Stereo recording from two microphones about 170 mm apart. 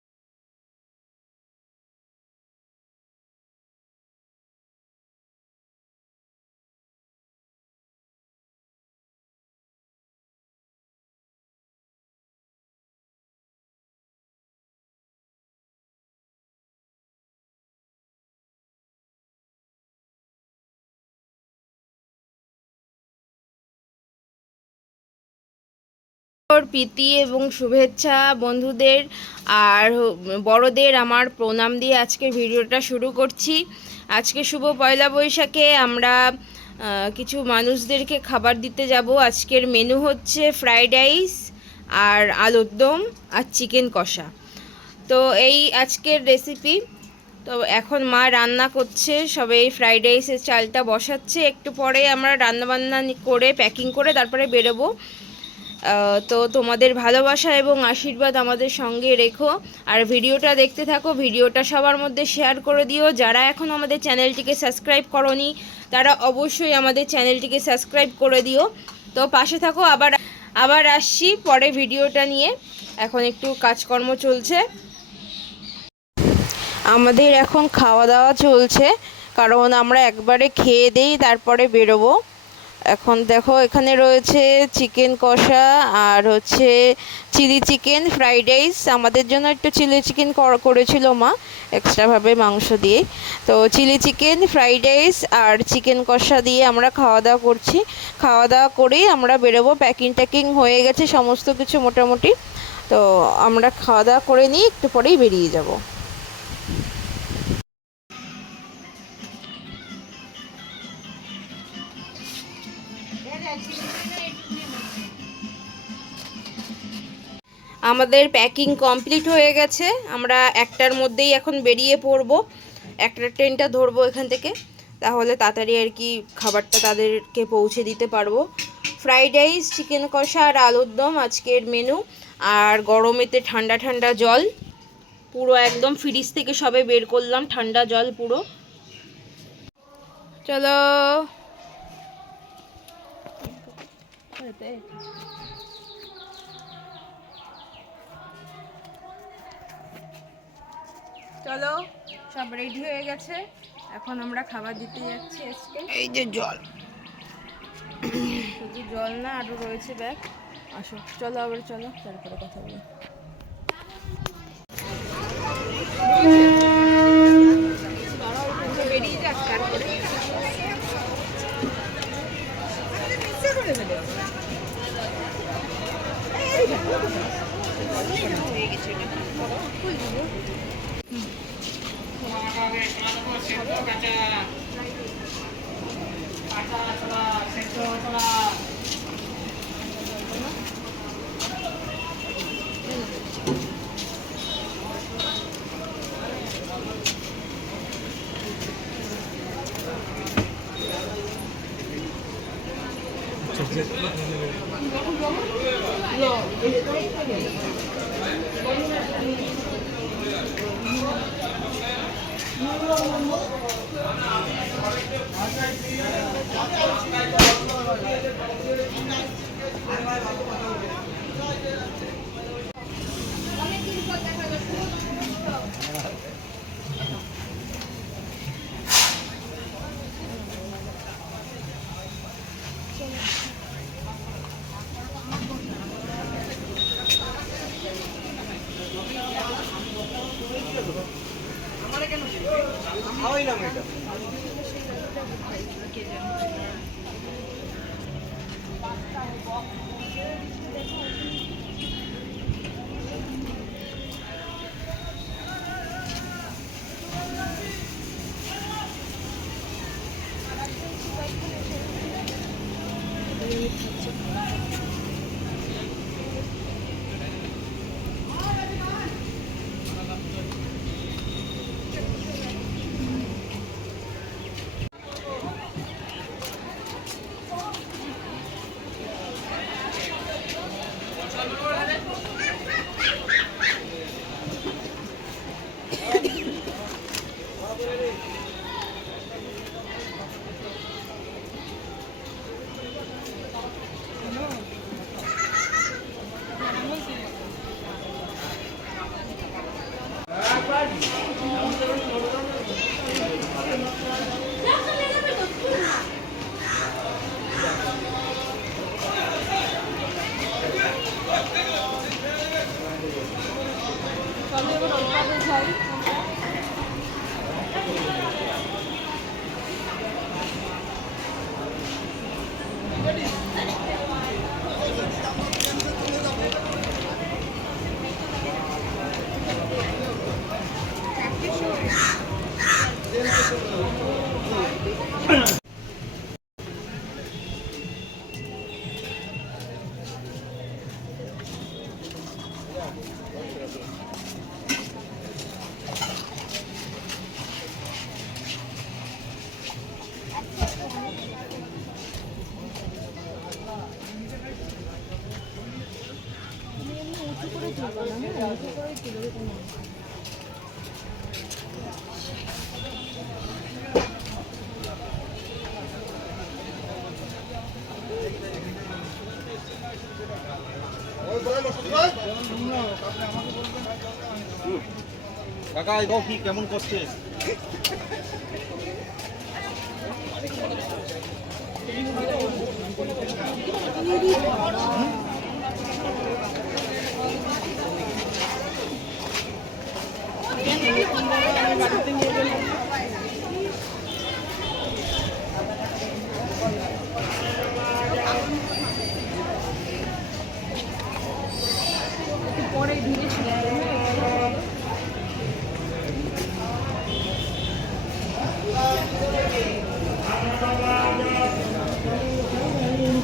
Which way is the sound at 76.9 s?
70° left (ahead or behind).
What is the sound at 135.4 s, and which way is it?
Speech, 10° left (ahead or behind).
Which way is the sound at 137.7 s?
5° left (ahead or behind).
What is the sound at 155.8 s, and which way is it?
Speech, centre (ahead or behind).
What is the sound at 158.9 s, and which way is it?
Speech, 5° right (ahead or behind).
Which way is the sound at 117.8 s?
5° left (ahead or behind).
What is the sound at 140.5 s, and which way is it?
Speech, centre (ahead or behind).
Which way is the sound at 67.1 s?
15° left (ahead or behind).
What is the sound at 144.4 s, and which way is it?
Speech, centre (ahead or behind).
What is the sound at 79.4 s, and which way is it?
Speech, 90° left.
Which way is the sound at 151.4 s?
15° right (ahead or behind).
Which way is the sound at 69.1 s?
15° left (ahead or behind).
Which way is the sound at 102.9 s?
90° left.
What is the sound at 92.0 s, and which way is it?
Speech, 75° left (ahead or behind).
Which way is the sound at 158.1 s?
5° left (ahead or behind).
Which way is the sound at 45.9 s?
15° left (ahead or behind).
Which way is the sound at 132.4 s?
Centre (ahead or behind).